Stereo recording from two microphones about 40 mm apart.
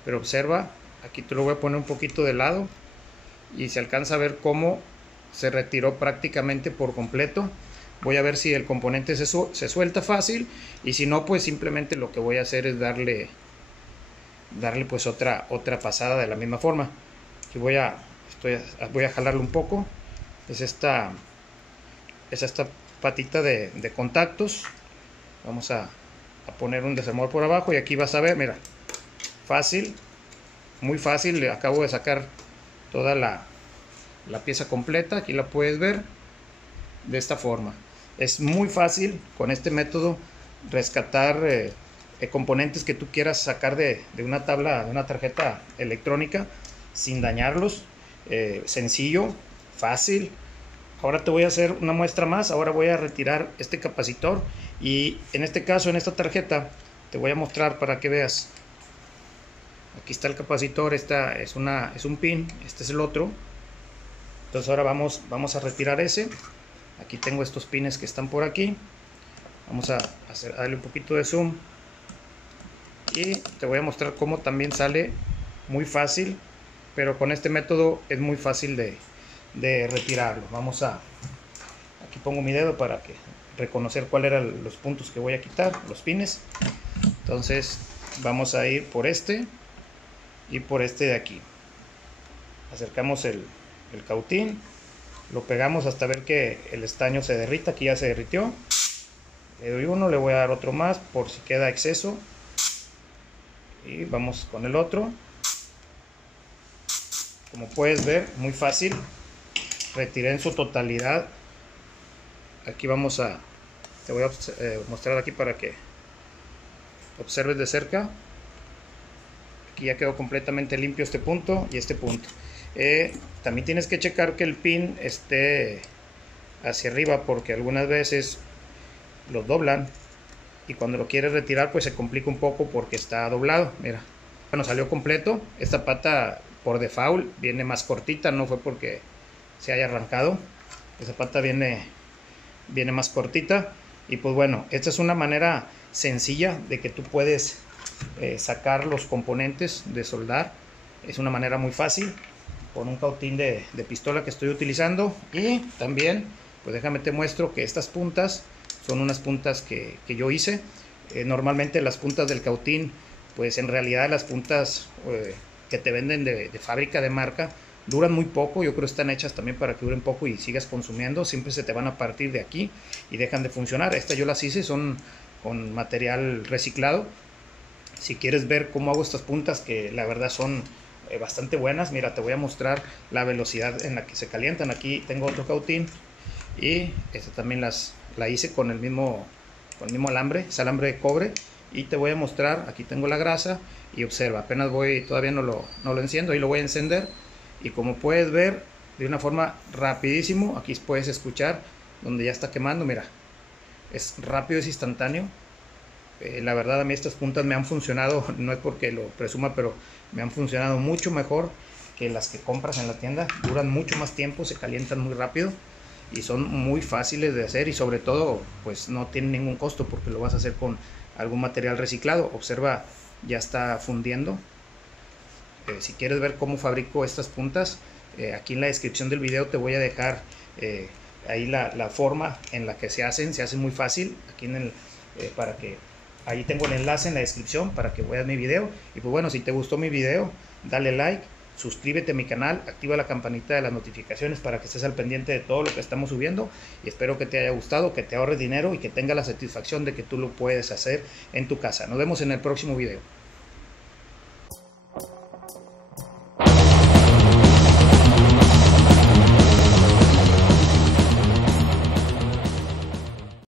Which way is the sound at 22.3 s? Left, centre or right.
Centre.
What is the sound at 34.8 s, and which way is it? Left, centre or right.
Speech, centre.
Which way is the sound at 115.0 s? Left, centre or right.
Centre.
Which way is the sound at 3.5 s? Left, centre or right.
Centre.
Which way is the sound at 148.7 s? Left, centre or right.
Centre.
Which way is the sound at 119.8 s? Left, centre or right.
Centre.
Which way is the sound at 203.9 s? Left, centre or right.
Centre.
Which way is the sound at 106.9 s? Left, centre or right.
Centre.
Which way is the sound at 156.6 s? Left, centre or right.
Centre.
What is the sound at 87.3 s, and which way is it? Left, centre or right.
Speech, centre.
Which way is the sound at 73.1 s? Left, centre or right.
Left.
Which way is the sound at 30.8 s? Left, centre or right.
Centre.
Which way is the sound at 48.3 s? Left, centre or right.
Centre.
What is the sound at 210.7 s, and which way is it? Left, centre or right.
Speech, centre.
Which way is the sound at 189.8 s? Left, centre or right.
Centre.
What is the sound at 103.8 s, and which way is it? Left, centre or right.
Speech, centre.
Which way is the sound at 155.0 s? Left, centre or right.
Centre.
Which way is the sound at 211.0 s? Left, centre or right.
Centre.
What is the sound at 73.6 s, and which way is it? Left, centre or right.
Speech, centre.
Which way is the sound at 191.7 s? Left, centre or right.
Centre.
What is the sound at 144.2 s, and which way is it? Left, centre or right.
Speech, centre.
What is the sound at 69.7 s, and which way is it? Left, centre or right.
Speech, centre.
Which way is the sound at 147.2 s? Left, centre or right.
Centre.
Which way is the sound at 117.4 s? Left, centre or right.
Centre.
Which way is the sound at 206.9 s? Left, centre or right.
Centre.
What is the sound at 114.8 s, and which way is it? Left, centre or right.
Speech, centre.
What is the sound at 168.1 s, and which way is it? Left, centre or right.
Speech, centre.